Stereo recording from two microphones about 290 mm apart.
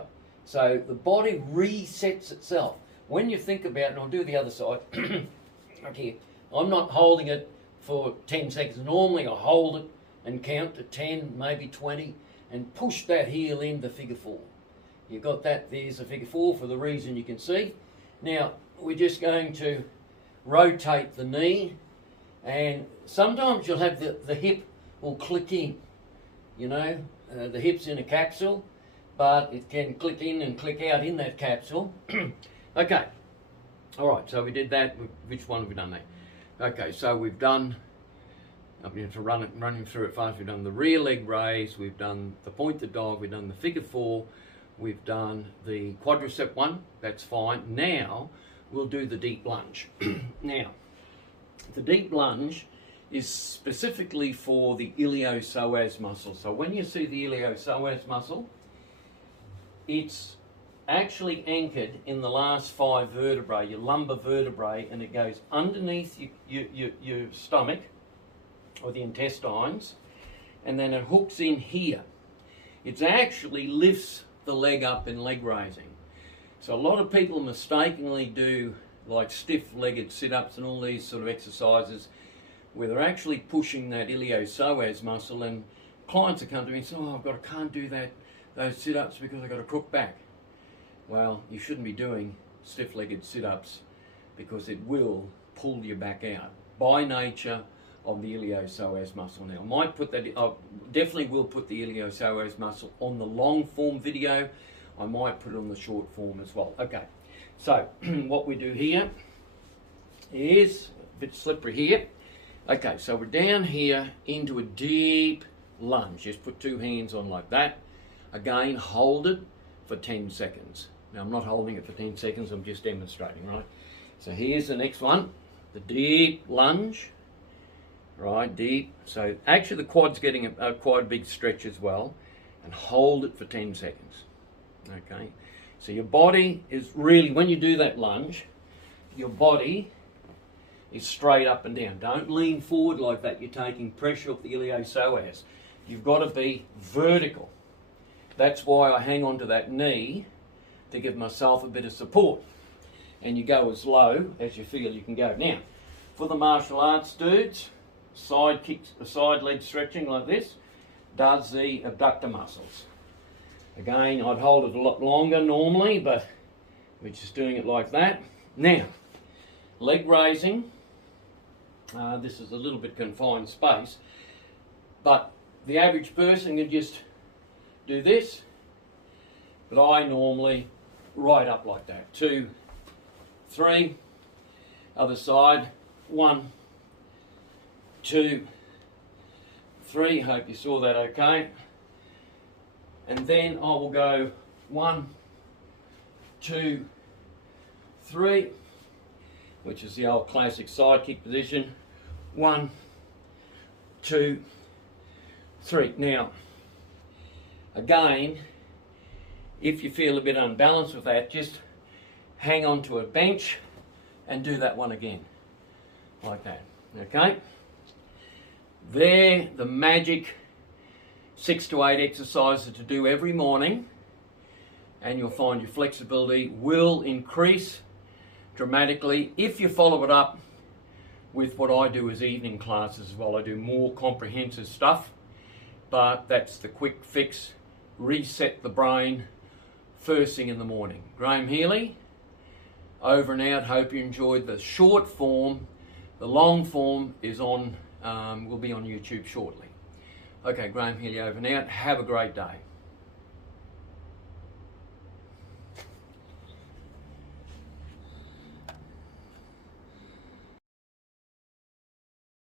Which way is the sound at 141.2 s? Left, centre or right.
Centre.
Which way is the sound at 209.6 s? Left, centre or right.
Centre.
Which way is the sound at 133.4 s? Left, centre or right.
Centre.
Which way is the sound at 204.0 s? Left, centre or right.
Centre.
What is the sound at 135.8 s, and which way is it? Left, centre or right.
Speech, centre.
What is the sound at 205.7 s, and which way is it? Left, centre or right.
Speech, centre.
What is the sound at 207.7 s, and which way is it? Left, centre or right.
Speech, centre.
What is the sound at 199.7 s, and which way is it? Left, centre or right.
Speech, centre.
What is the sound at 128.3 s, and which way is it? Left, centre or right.
Speech, centre.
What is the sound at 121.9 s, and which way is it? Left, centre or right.
Speech, centre.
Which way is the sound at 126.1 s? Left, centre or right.
Centre.